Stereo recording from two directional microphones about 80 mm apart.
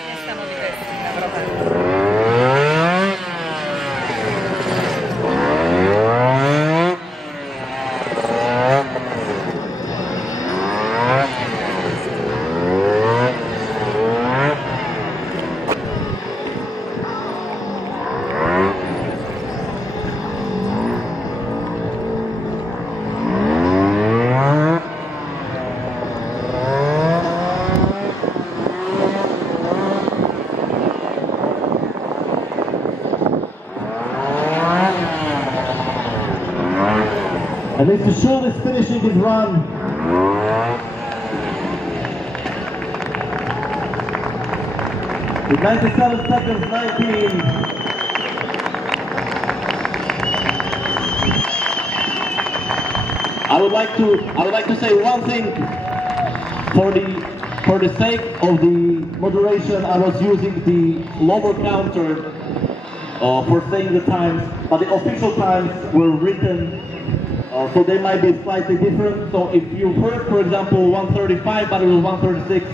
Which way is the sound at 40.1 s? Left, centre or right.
Centre.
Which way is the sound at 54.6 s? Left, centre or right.
Centre.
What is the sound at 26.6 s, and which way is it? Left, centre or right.
Vehicle, centre.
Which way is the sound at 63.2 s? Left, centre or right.
Centre.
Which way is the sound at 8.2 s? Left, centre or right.
Centre.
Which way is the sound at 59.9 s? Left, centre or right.
Centre.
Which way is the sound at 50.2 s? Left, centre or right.
Centre.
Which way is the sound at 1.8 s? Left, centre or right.
Centre.